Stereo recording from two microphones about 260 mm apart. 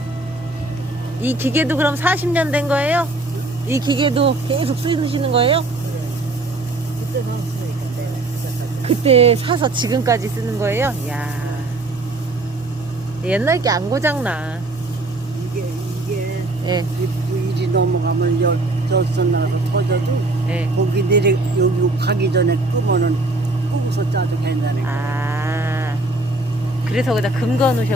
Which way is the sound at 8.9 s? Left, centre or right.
Right.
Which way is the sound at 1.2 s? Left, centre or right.
Centre.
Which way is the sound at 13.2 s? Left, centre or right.
Centre.